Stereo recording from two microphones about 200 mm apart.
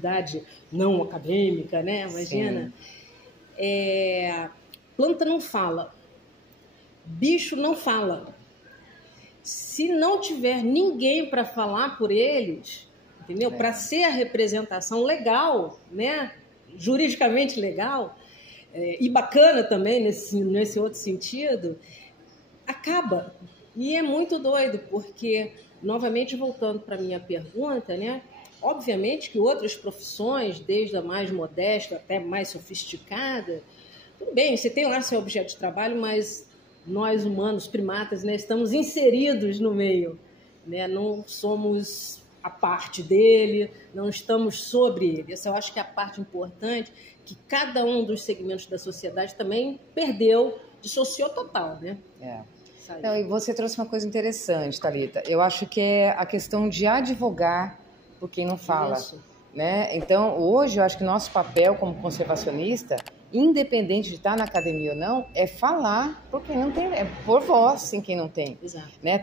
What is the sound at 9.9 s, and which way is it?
A woman's voice, 40° left (ahead or behind).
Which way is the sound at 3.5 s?
40° left (ahead or behind).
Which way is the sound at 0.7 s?
35° left (ahead or behind).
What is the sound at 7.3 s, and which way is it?
A woman's voice, 40° left (ahead or behind).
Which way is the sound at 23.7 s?
40° left (ahead or behind).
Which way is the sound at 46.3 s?
35° left (ahead or behind).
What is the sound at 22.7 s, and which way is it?
A woman's voice, 40° left (ahead or behind).